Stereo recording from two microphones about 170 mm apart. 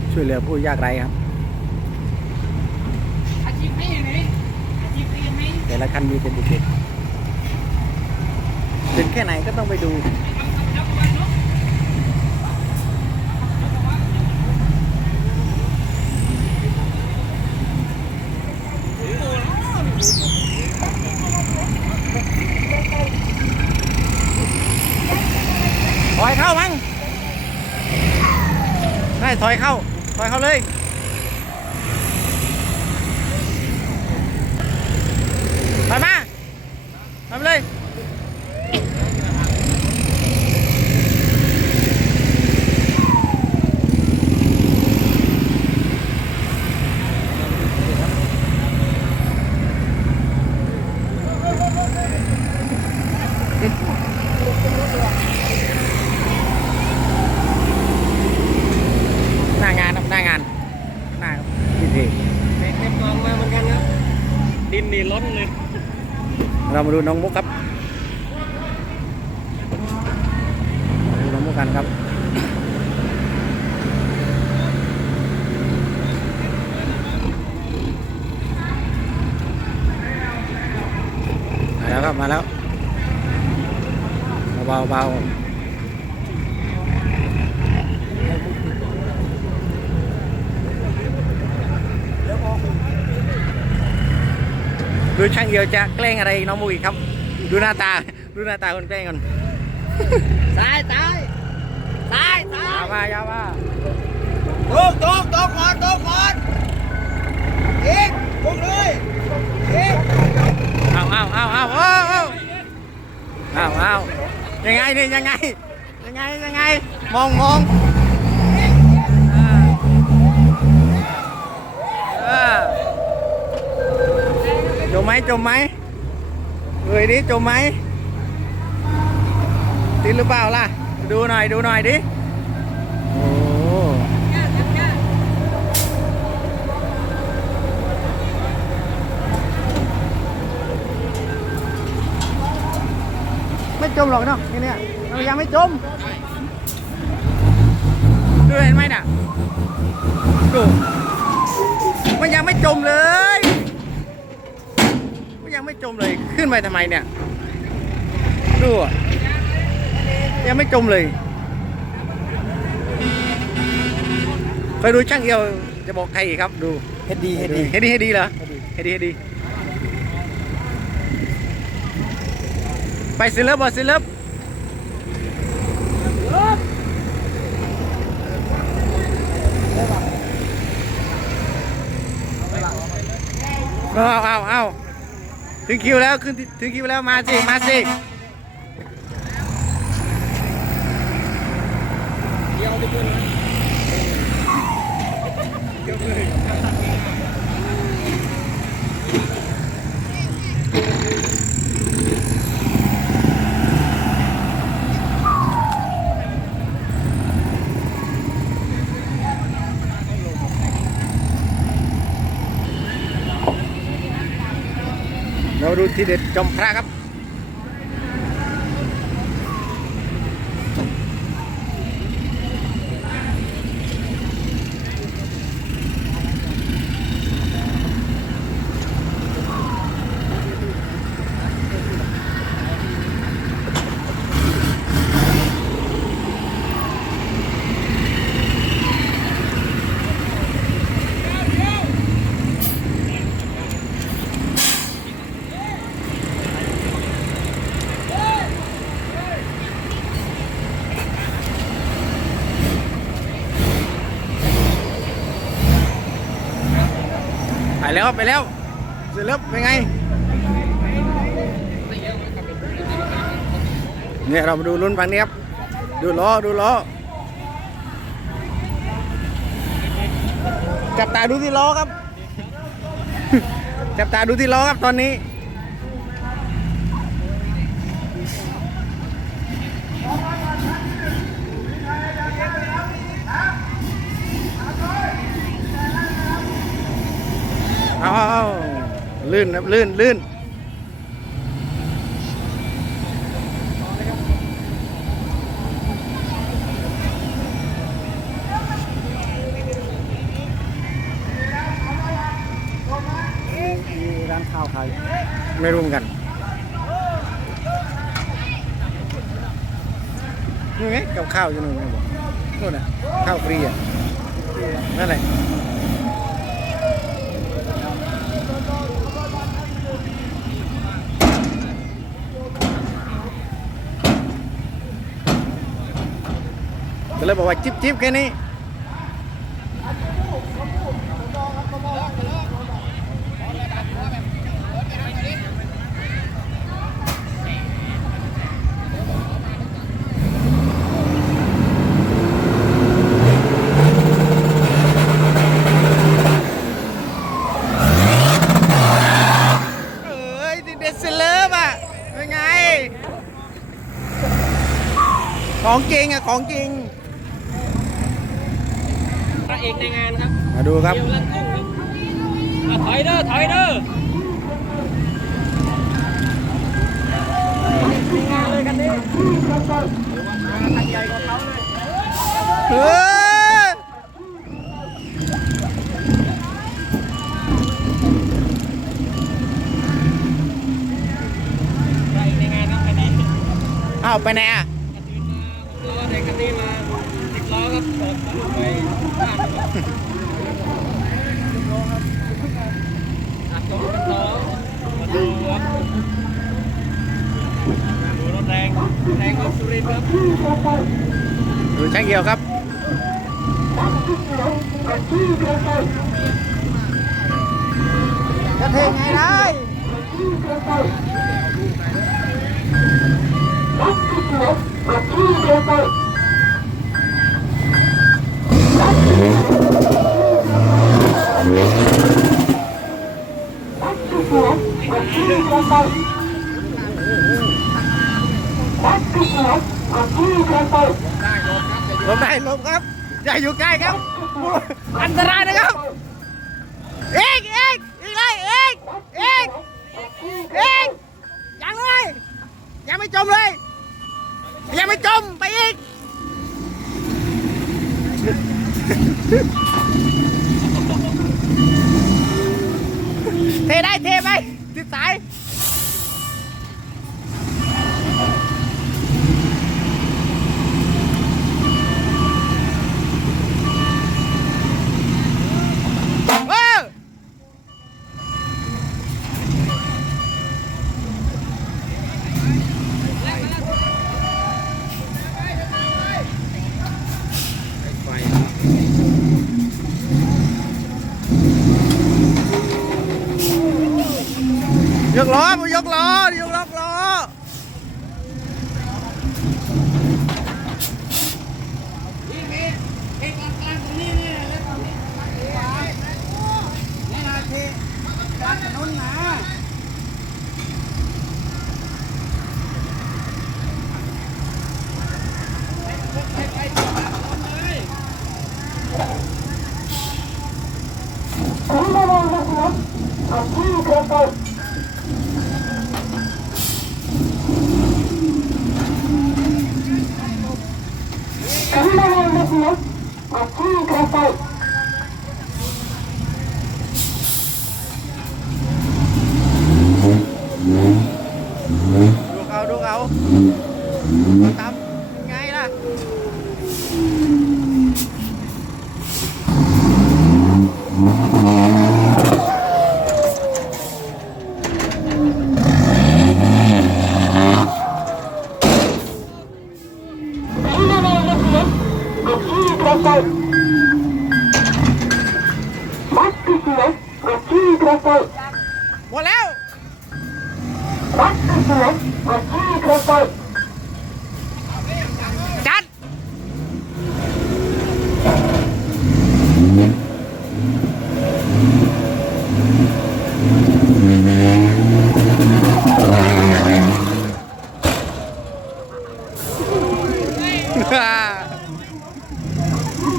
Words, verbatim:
ช่วยเหลือผู้ยากไร้ครับอาชีพนี้นี่อาชีพนี้แต่ละคันมีเป็นเด็กๆเป็นแค่ไหนก็ต้องไปดูถอยเข้ามั้งได้ถอยเข้าถอยเข้าเลยถอยมาทำเลยหน้างานครับหน้างานหน้าดินเทแบกเต็มกองมาเหมือนกันครับดินนี่ล้นเลยเรามาดูน้องมุกครับดูน้องมุกกันครับมาแล้วครับมาแล้วเบาเบาดูช่างเดียวจะแกล้งอะไรน้องมุกอีกครับดูหน้าตาดูหน้าตาคนแกล้งกันซ้ายซ้ายซ้ายซ้ายมายาวมาตกตกตกก่อนตกก่อนอีกตกเลยอีกเอาเอาเอาเอาเอาเอาเอาเอายังไงนี่ยังไงยังไงยังไงมองมองจมไหมจมไหมเฮ้ยดิจมไหมติดหรือเปล่าล่ะดูหน่อยดูหน่อยดิโอ้ไม่จมหรอกเนาะนี่เนี่ยเรายังไม่จมดูเห็นไหมน่ะดูมันยังไม่จมเลย ยังไม่จมเลยขึ้นไปทำไมเนี่ยดูยังไม่จมเลยไปดูช่างเอียวจะบอกใครอีกครับดูเฮ็ดดีเฮ็ดดีเฮ็ดดีเฮ็ดดีเหรอเฮ็ดดีเฮ็ดดีไปสิเลิฟบ่สิเลิฟเอาเอาเอาถึงคิวแล้วขึ้นถึงคิวแล้วมาสิมาสิเดี๋ยวไปด้วยนะเดี๋ยวเลยเราดูที่เด็ดจอมพระครับไปแล้วไปแล้วเสร็จแล้วเป็นไงเนี่ยเรามาดูลุ้นฝั่งนี้ครับดูล้อดูล้อจับตาดูที่ล้อครับจับตาดูที่ล้อครับตอนนี้เอาลื่นครับลื่นลื่นมีร้านข้าวขายไม่รู้กัน นี่ไงกับข้าวอยู่นู่นไงบอกนู่นน่ะข้าวฟรีอ่ะนั่นแหละก็เลยบอกว่าจิ๊บจิ๊บแค่นี้ของจริงอะของจริงพระเอกในงานครับมาดูครับถอยเด้อถอยเด้อในงานเลยกันนี่ขันใหญ่กว่าเขาเลยเฮ้ยไปในงานครับอันนี้อ้าวไปไหนอะในคันนี้มาสิบล้อครับเปิดรถไว้บ้านครับสิบล้อครับอัดตัวกันต่อมาดูครับดูรถแรงแรงของสุรินทร์ครับดูช่างเกี่ยวครับจะเทไงได้ลมได้ลมครับอย่าอยู่ใกล้ครับอันตรายนะครับเอกเอกอีกเลยเอกเอกเอกยังเลยยังไม่จมเลยยังไม่จมไปอีกเทได้เทไปติดสายยกล้อยกล้อยกล้อล้อนี่เองเองการการตรงนี้นี่แล้วตรงนี้นี่นาทีการถนนนะไปไปไปเลยคุณมาลองนะครับอาชีพเกิดดูเขาดูเขาทำไงล่ะหมดแล้วจัดฮ่า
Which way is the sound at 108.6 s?
70° left (ahead or behind).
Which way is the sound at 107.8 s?
65° left (ahead or behind).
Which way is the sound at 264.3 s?
Centre (ahead or behind).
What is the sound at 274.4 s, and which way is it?
Speech, 5° left (ahead or behind).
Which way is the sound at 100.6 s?
90° left.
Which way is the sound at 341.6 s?
Centre (ahead or behind).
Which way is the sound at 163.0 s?
45° left (ahead or behind).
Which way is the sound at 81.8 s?
Centre (ahead or behind).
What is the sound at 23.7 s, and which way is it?
Vehicle, 50° left (ahead or behind).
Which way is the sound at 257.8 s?
Centre (ahead or behind).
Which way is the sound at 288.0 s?
Centre (ahead or behind).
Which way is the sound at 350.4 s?
Centre (ahead or behind).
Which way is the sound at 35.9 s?
5° left (ahead or behind).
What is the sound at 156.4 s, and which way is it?
Speech, centre (ahead or behind).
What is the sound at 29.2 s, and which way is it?
Speech, 5° left (ahead or behind).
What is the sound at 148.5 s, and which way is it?
Speech, 5° left (ahead or behind).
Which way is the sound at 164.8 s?
Centre (ahead or behind).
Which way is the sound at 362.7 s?
60° left (ahead or behind).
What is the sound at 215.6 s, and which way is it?
Speech, 15° right (ahead or behind).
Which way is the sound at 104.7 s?
45° left (ahead or behind).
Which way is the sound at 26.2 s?
20° left (ahead or behind).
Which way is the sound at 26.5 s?
5° right (ahead or behind).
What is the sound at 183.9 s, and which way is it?
Speech, centre (ahead or behind).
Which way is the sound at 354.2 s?
20° left (ahead or behind).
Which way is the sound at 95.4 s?
10° left (ahead or behind).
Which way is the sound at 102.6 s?
10° left (ahead or behind).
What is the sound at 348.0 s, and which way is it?
Vehicle, centre (ahead or behind).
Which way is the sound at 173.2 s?
10° left (ahead or behind).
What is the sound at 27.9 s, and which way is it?
Vehicle, 55° left (ahead or behind).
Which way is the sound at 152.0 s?
15° left (ahead or behind).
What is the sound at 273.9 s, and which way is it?
A man's voice, 10° right (ahead or behind).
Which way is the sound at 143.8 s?
20° left (ahead or behind).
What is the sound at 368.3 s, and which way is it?
Speech, 10° left (ahead or behind).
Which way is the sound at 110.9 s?
5° left (ahead or behind).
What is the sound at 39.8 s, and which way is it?
Vehicle, 60° left (ahead or behind).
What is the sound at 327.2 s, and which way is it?
Speech, centre (ahead or behind).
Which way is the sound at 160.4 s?
25° left (ahead or behind).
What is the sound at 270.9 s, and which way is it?
A man's voice, 15° right (ahead or behind).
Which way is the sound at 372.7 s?
Centre (ahead or behind).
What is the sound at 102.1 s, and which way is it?
Vehicle, 40° left (ahead or behind).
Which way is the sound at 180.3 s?
70° left (ahead or behind).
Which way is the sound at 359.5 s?
70° left (ahead or behind).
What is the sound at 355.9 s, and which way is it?
Speech, centre (ahead or behind).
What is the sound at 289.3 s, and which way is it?
A man's voice, 5° left (ahead or behind).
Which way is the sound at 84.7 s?
5° right (ahead or behind).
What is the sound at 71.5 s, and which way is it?
Speech, centre (ahead or behind).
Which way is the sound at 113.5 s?
10° left (ahead or behind).